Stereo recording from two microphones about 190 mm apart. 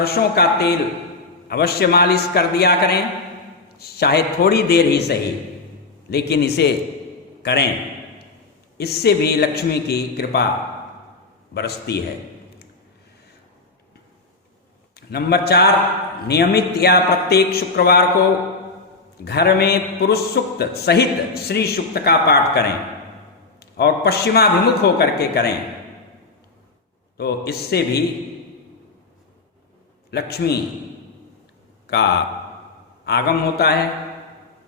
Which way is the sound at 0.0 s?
55° left (ahead or behind).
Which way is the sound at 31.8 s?
60° left (ahead or behind).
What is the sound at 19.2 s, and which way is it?
A man's voice, 60° left (ahead or behind).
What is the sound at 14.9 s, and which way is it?
A man's voice, 55° left (ahead or behind).